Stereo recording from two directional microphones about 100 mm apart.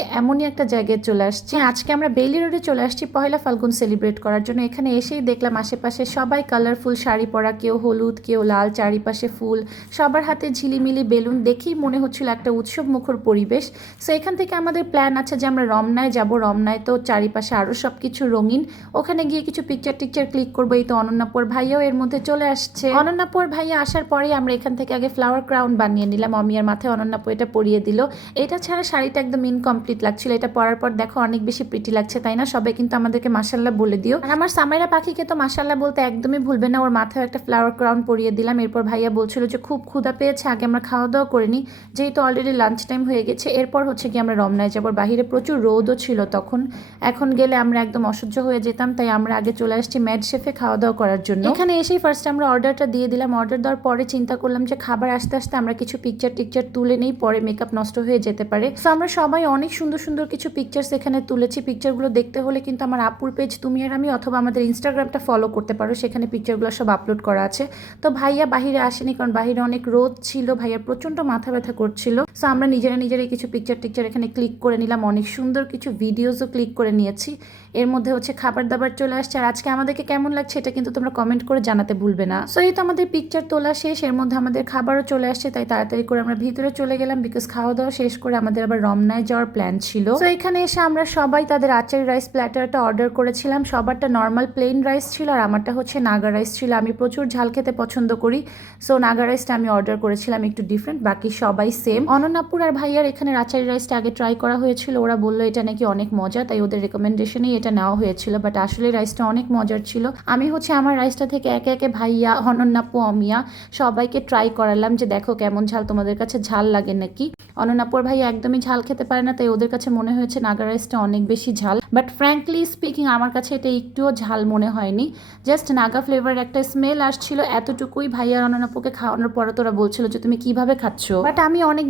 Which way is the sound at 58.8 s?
25° right (ahead or behind).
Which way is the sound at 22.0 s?
35° right (ahead or behind).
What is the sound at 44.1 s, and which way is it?
A woman's voice, 35° right (ahead or behind).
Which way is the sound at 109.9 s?
35° right (ahead or behind).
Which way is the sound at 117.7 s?
35° right (ahead or behind).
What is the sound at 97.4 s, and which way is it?
A woman's voice, 30° right (ahead or behind).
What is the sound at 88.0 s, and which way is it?
Speech, 35° right (ahead or behind).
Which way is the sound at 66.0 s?
30° right (ahead or behind).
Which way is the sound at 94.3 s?
30° right (ahead or behind).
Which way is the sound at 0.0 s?
35° right (ahead or behind).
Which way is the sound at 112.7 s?
45° right (ahead or behind).